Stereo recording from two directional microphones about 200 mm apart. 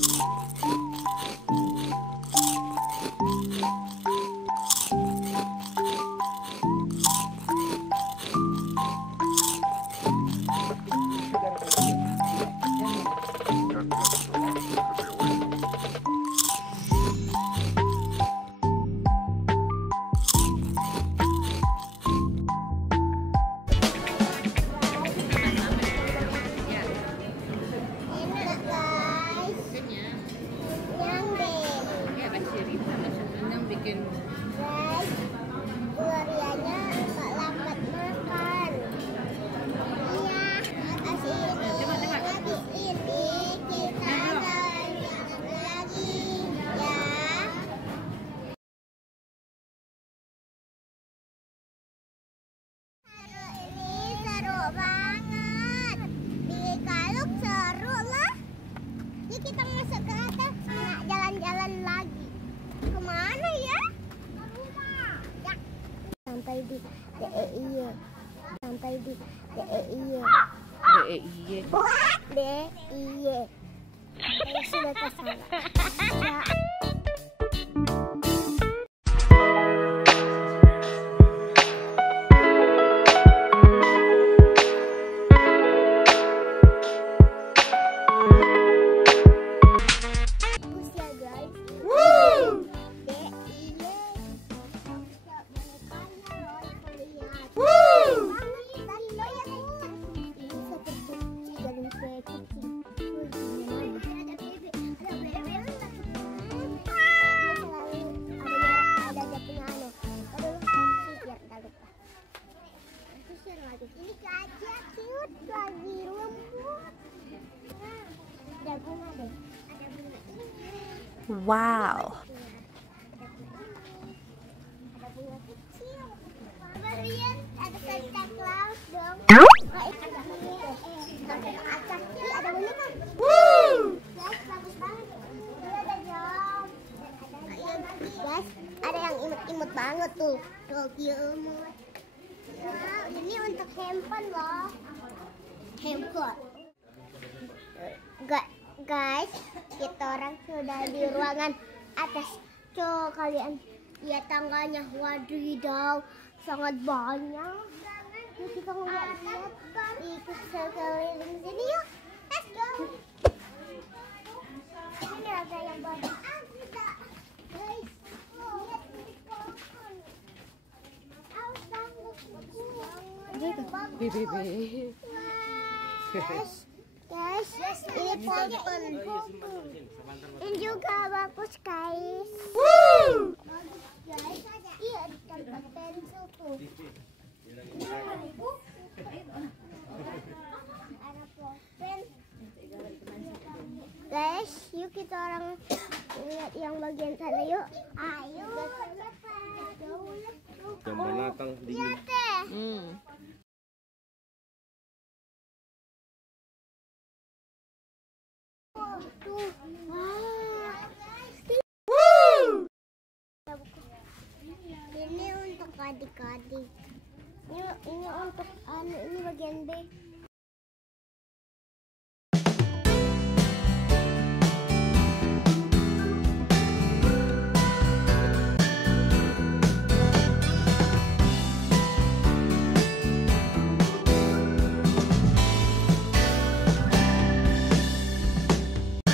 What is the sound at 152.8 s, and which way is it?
A woman's voice, 10° left (ahead or behind).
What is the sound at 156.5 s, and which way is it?
A woman's voice, 10° left (ahead or behind).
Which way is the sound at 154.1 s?
50° right (ahead or behind).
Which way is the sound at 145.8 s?
20° left (ahead or behind).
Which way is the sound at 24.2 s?
Centre (ahead or behind).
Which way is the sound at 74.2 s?
Centre (ahead or behind).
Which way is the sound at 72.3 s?
10° left (ahead or behind).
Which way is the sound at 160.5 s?
5° right (ahead or behind).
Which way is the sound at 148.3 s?
Centre (ahead or behind).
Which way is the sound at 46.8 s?
Centre (ahead or behind).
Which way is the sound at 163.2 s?
Centre (ahead or behind).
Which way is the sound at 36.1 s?
10° right (ahead or behind).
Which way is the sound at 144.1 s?
10° right (ahead or behind).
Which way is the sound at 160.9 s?
5° left (ahead or behind).